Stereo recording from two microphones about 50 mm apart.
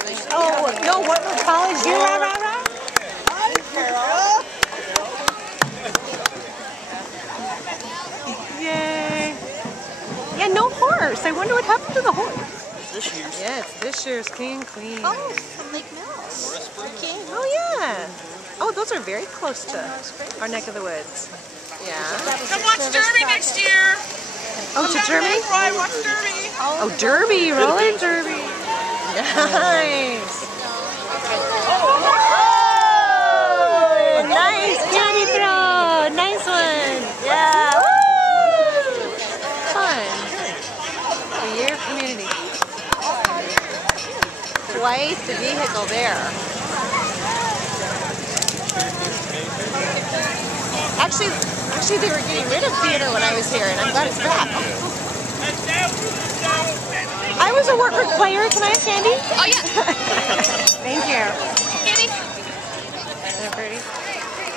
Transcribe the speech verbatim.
Oh, no, what was college year? Rah, rah, rah. Hi, Carol. Yay. Yeah, no horse. I wonder what happened to the horse. This year's. Yeah, it's this year's king and queen. Oh, from Lake Mills. King. Oh, yeah. Oh, those are very close to our neck of the woods. Yeah. Come watch Derby next year. Oh, to Derby? Right, watch Derby. Oh, Derby, roller Derby. Nice. Oh, nice kitty throw. Nice one. Yeah. Woo! Fun. The year of community. Twice the vehicle there. Actually, actually they were getting rid of theater when I was here, and I'm glad it's back. I was a worker player. Can I have candy? Oh, yeah. Thank you. Candy. Isn't it pretty?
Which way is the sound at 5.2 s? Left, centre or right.
Centre.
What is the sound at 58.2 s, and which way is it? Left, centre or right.
Speech, centre.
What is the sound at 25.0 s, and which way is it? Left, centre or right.
Speech, centre.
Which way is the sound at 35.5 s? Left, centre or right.
Centre.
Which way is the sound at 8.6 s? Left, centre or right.
Centre.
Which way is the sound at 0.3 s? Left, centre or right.
Centre.